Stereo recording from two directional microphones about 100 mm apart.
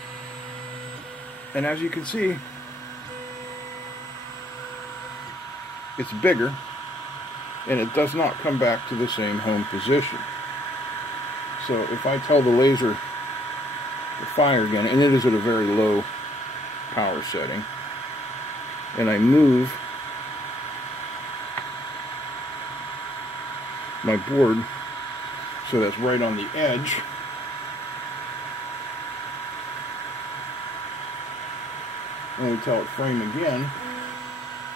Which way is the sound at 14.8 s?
45° left (ahead or behind).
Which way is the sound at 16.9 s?
40° left (ahead or behind).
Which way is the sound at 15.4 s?
25° left (ahead or behind).